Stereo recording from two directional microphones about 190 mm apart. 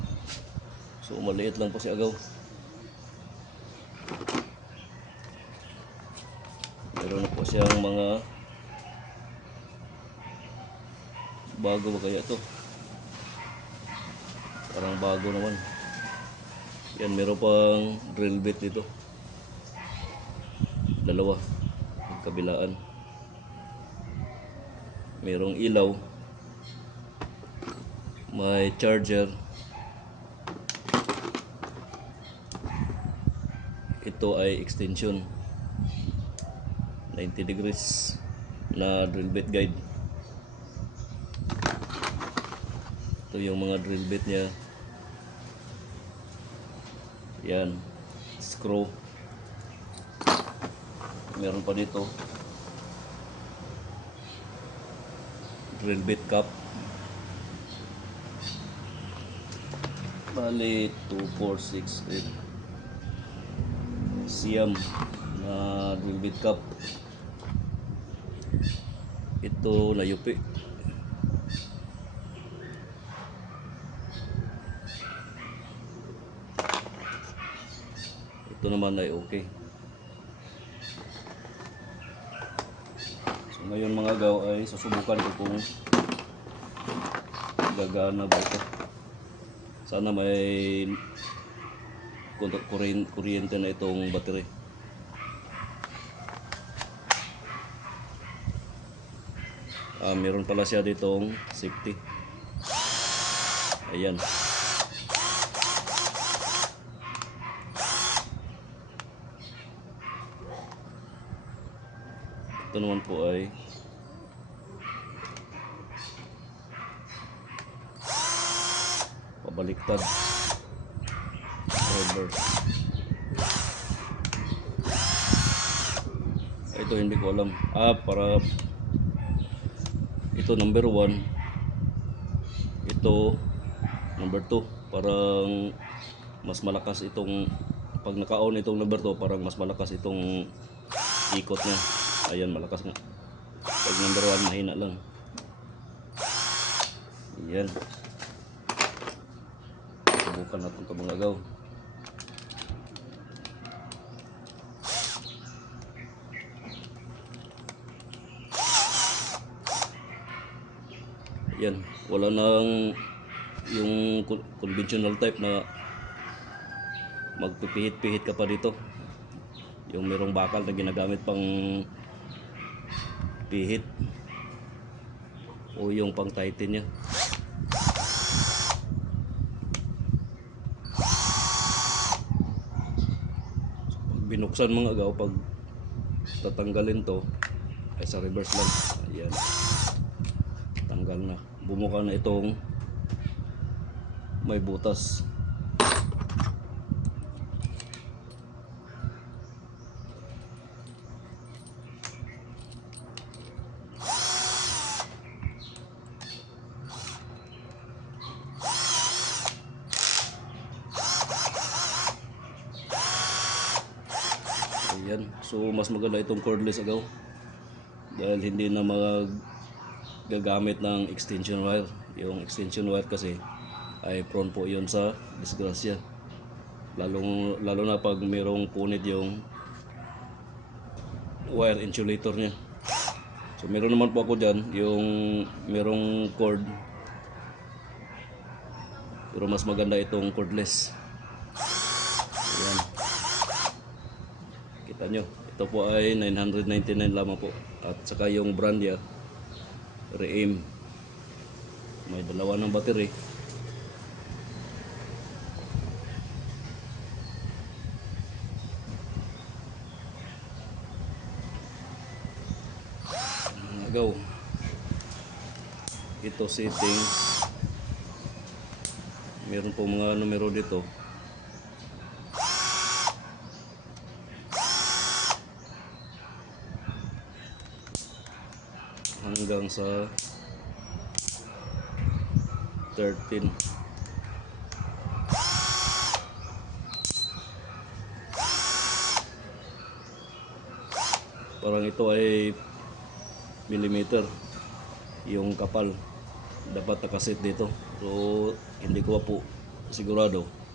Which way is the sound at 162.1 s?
40° right (ahead or behind).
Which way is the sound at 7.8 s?
35° right (ahead or behind).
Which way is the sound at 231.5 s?
40° right (ahead or behind).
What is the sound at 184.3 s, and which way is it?
Speech, 45° right (ahead or behind).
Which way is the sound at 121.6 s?
10° right (ahead or behind).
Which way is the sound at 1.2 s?
35° right (ahead or behind).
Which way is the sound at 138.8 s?
40° right (ahead or behind).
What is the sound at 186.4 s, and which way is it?
Speech, 40° right (ahead or behind).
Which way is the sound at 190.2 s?
10° right (ahead or behind).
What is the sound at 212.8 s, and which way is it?
Drill, 10° right (ahead or behind).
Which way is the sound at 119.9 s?
15° right (ahead or behind).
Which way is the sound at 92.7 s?
35° right (ahead or behind).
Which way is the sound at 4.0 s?
5° left (ahead or behind).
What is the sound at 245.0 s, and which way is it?
Speech, 45° right (ahead or behind).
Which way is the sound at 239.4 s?
40° right (ahead or behind).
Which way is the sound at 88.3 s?
5° left (ahead or behind).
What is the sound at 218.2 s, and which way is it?
Speech, 40° right (ahead or behind).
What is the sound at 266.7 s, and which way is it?
Speech, 20° right (ahead or behind).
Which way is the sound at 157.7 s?
10° right (ahead or behind).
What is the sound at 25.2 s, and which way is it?
Speech, 45° right (ahead or behind).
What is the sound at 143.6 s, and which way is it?
Speech, 10° right (ahead or behind).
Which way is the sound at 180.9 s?
15° right (ahead or behind).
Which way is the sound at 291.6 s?
40° right (ahead or behind).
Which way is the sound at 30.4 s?
5° right (ahead or behind).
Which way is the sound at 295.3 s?
40° right (ahead or behind).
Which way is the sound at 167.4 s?
40° right (ahead or behind).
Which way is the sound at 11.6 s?
35° right (ahead or behind).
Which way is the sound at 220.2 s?
40° right (ahead or behind).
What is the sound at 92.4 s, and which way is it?
Speech, 35° right (ahead or behind).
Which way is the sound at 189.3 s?
20° right (ahead or behind).